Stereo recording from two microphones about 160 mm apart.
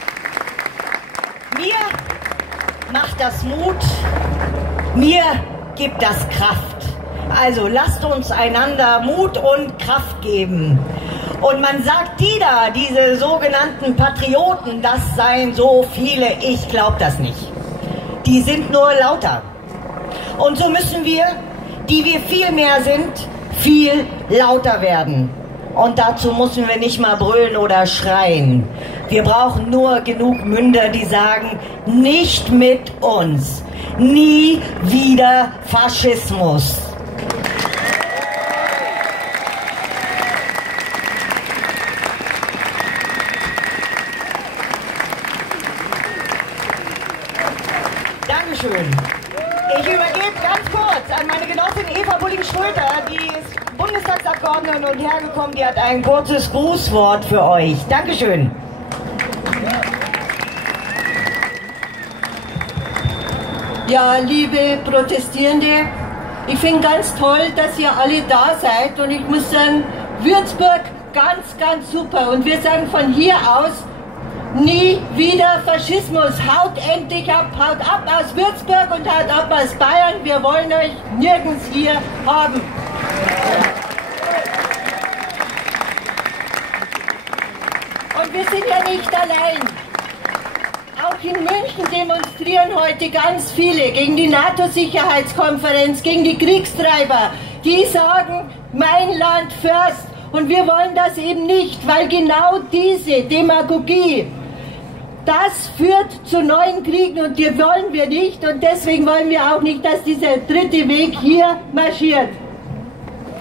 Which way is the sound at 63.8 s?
40° right (ahead or behind).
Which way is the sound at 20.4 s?
45° right (ahead or behind).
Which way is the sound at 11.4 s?
40° right (ahead or behind).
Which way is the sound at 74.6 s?
35° right (ahead or behind).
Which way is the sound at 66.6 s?
40° right (ahead or behind).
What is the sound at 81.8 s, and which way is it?
Speech, 40° right (ahead or behind).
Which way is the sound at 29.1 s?
45° right (ahead or behind).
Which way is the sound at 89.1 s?
30° right (ahead or behind).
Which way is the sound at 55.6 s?
40° right (ahead or behind).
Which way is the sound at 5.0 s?
45° right (ahead or behind).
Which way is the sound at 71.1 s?
40° right (ahead or behind).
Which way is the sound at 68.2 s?
40° right (ahead or behind).